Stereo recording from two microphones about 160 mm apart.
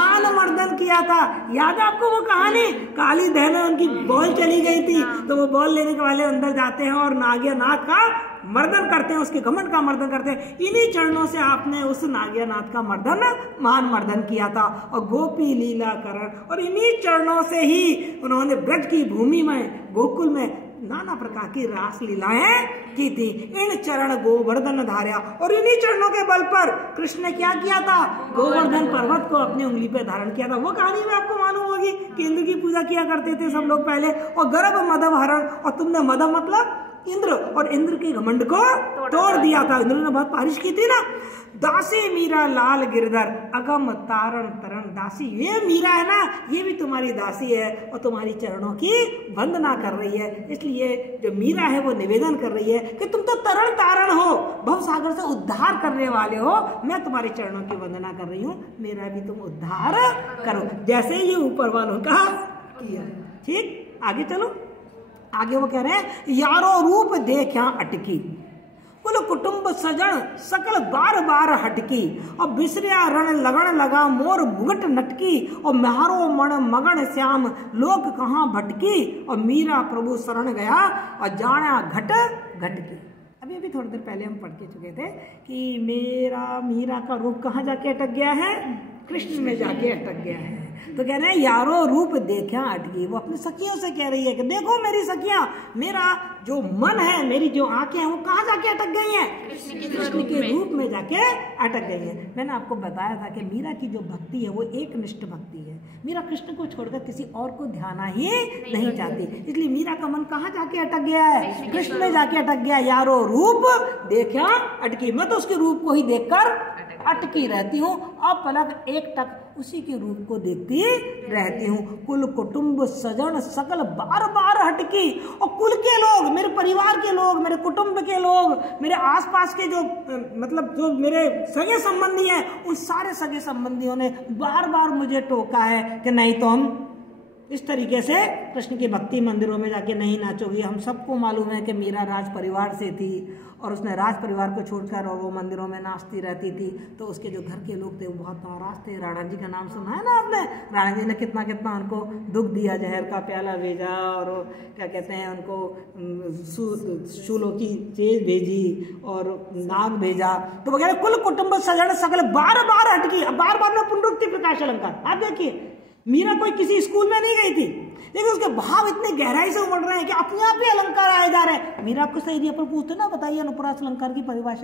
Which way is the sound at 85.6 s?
20° left (ahead or behind).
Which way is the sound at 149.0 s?
25° left (ahead or behind).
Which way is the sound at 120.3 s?
30° left (ahead or behind).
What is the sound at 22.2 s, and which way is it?
A man's voice, 20° left (ahead or behind).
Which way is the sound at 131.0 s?
20° left (ahead or behind).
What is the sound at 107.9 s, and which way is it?
A woman's voice, 20° left (ahead or behind).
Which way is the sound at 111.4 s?
10° left (ahead or behind).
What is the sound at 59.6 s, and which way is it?
A woman's voice, 25° left (ahead or behind).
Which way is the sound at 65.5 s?
20° left (ahead or behind).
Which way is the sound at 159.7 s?
25° left (ahead or behind).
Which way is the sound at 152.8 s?
20° left (ahead or behind).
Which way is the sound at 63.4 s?
20° left (ahead or behind).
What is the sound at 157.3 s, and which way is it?
A woman's voice, 30° left (ahead or behind).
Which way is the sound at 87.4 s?
20° left (ahead or behind).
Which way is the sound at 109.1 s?
20° left (ahead or behind).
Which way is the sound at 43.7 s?
15° left (ahead or behind).